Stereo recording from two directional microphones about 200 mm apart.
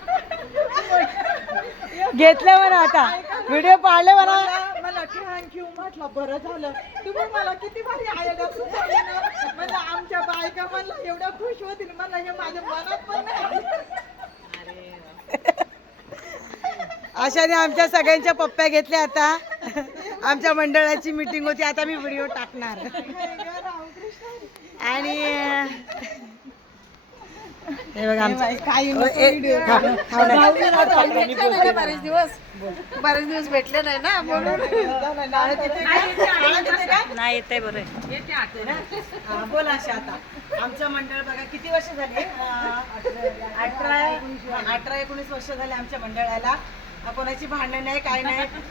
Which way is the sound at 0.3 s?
15° right (ahead or behind).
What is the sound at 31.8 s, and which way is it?
Speech, 5° left (ahead or behind).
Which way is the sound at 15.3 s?
25° right (ahead or behind).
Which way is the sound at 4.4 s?
5° right (ahead or behind).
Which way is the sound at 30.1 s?
Centre (ahead or behind).